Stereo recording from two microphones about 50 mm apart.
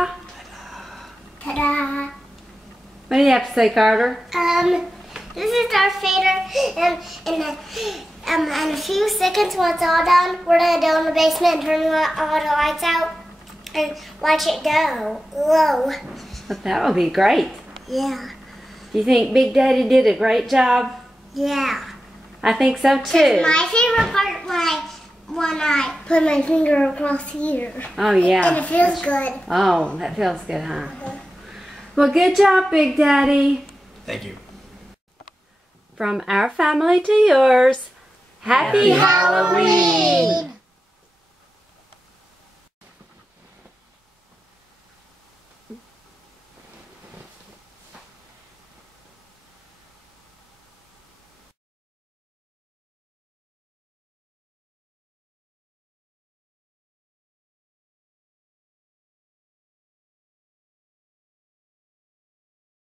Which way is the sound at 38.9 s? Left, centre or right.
Right.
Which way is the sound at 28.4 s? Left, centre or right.
Left.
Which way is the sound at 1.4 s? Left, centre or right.
Left.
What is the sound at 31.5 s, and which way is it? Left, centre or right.
A woman's voice, centre.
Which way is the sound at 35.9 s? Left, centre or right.
Centre.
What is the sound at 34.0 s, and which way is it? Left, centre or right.
A man's voice, centre.